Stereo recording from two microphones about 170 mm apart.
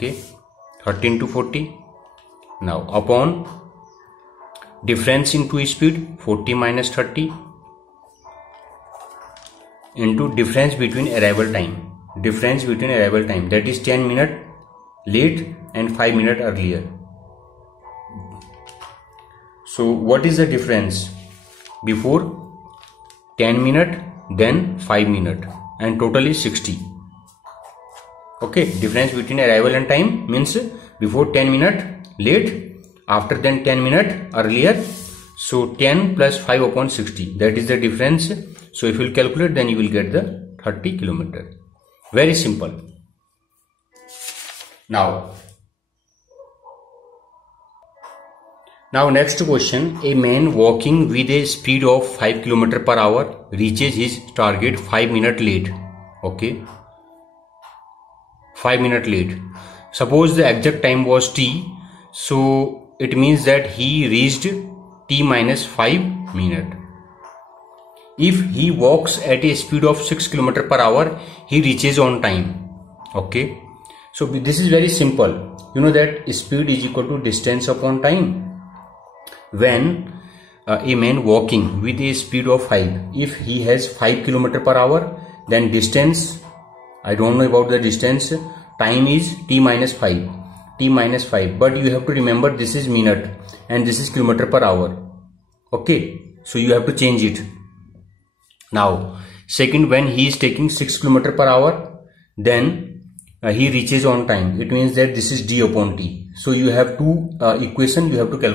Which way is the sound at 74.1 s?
20° right (ahead or behind).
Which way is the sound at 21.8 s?
5° left (ahead or behind).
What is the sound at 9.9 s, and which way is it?
Speech, 10° left (ahead or behind).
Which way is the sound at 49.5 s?
30° right (ahead or behind).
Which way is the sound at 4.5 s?
5° left (ahead or behind).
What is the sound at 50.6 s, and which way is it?
Speech, 5° right (ahead or behind).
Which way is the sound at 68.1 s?
15° right (ahead or behind).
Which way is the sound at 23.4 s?
10° left (ahead or behind).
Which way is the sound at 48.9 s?
10° right (ahead or behind).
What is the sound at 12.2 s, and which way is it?
Speech, 15° left (ahead or behind).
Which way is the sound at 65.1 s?
Centre (ahead or behind).